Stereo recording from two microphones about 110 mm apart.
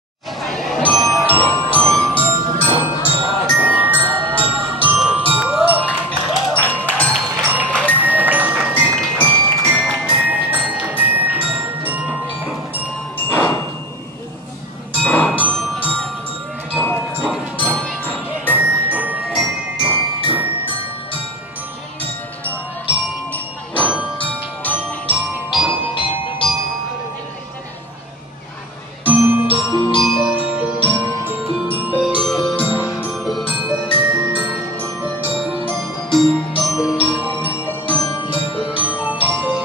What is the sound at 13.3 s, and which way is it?
Thump, 20° left (ahead or behind).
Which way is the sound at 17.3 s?
5° left (ahead or behind).